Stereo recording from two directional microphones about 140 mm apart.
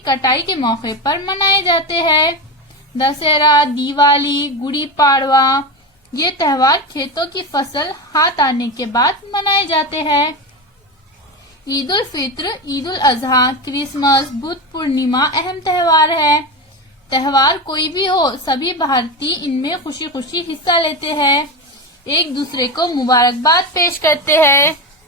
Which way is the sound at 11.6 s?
30° left (ahead or behind).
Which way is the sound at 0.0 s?
30° left (ahead or behind).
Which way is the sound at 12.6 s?
25° left (ahead or behind).